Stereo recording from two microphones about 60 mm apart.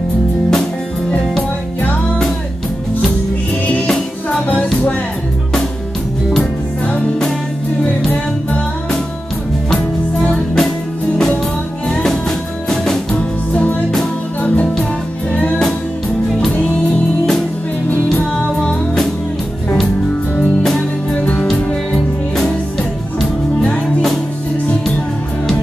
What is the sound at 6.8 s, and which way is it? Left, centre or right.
Music, left.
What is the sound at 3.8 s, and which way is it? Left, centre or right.
Music, centre.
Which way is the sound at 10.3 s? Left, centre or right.
Centre.